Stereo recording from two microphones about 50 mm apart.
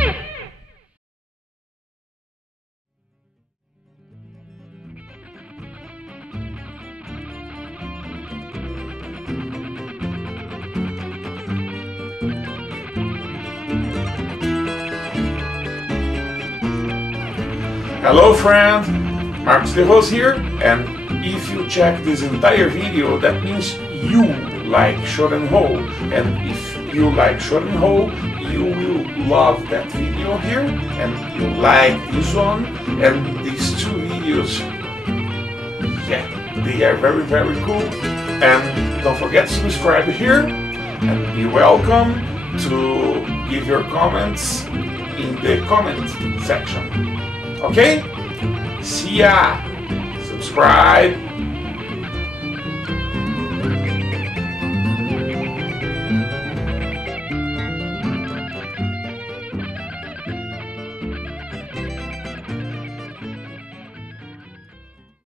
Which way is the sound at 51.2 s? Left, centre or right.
Right.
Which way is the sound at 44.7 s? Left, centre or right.
Right.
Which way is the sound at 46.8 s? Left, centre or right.
Right.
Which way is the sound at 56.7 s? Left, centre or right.
Right.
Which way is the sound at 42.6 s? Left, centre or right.
Centre.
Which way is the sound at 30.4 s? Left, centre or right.
Centre.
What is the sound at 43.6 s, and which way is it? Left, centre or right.
Speech, centre.